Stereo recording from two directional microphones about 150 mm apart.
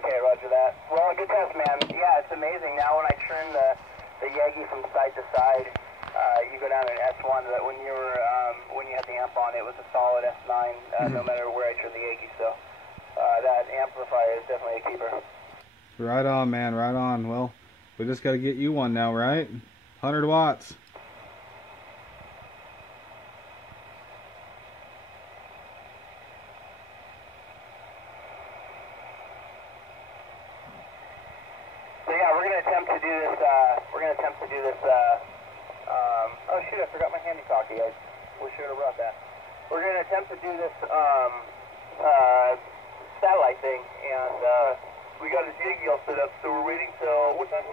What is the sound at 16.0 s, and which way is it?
Speech, 20° left (ahead or behind).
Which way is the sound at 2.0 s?
25° right (ahead or behind).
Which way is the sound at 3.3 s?
20° right (ahead or behind).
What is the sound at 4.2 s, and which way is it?
Speech, 20° right (ahead or behind).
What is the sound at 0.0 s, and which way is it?
Radio, 20° right (ahead or behind).